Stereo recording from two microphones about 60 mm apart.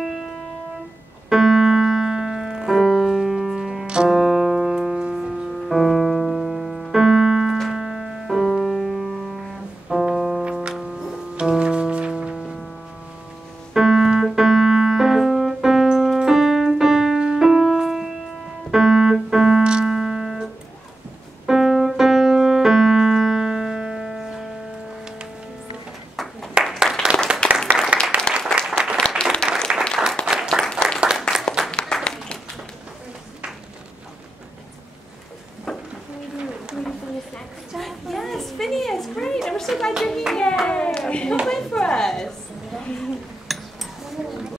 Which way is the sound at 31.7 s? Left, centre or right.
Centre.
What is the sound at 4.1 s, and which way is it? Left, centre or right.
Piano, centre.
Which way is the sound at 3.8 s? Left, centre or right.
Centre.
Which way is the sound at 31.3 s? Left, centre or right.
Centre.